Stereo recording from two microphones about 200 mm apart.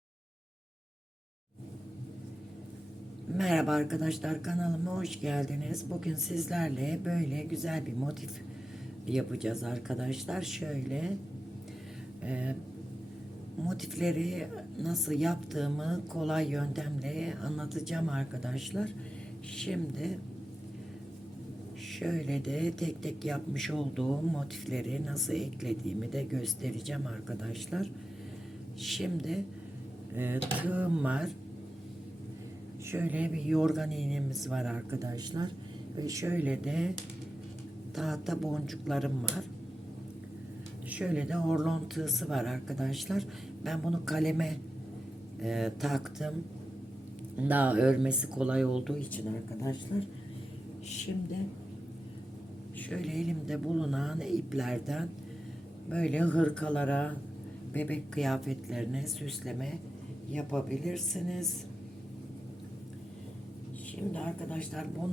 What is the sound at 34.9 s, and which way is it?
Speech, 20° right (ahead or behind).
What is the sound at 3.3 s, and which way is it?
A woman's voice, centre (ahead or behind).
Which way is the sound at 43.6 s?
Centre (ahead or behind).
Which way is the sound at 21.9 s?
Centre (ahead or behind).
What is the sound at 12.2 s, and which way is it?
Speech, 5° right (ahead or behind).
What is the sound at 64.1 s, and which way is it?
Speech, 5° left (ahead or behind).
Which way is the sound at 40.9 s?
5° right (ahead or behind).